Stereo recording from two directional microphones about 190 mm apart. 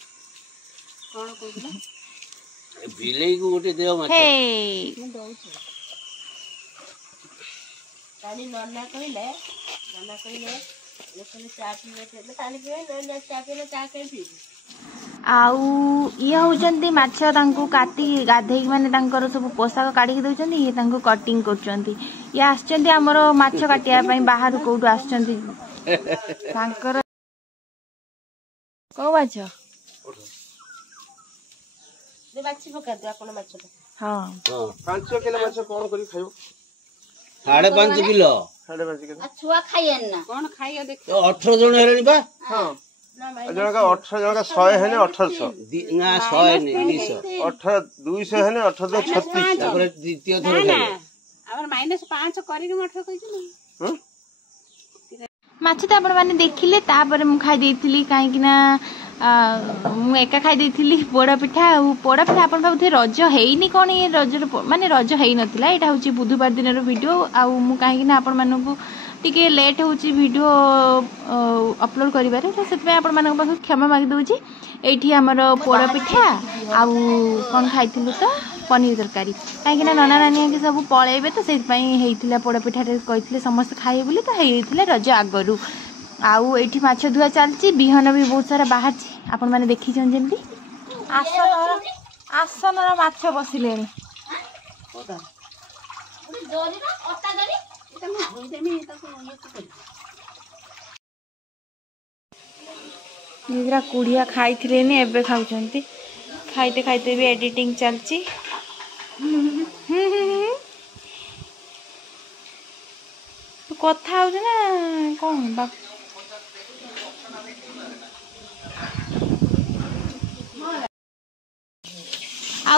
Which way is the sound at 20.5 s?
10° left (ahead or behind).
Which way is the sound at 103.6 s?
10° right (ahead or behind).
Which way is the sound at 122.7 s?
30° left (ahead or behind).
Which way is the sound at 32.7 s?
5° right (ahead or behind).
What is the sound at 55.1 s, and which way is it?
Speech, 25° left (ahead or behind).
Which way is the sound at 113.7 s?
5° right (ahead or behind).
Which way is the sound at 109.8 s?
Centre (ahead or behind).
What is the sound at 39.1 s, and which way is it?
A woman's voice, 45° right (ahead or behind).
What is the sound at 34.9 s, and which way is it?
A woman's voice, 5° left (ahead or behind).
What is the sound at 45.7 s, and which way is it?
A man's voice, 50° right (ahead or behind).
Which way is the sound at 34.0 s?
20° right (ahead or behind).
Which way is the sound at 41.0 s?
45° right (ahead or behind).